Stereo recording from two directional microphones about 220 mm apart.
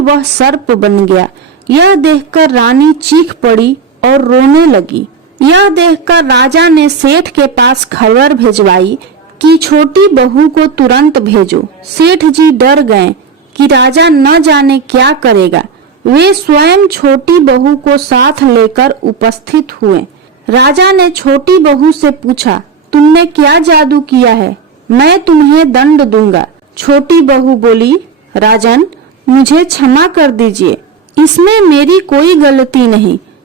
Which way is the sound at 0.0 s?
50° right (ahead or behind).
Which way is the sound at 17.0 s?
40° right (ahead or behind).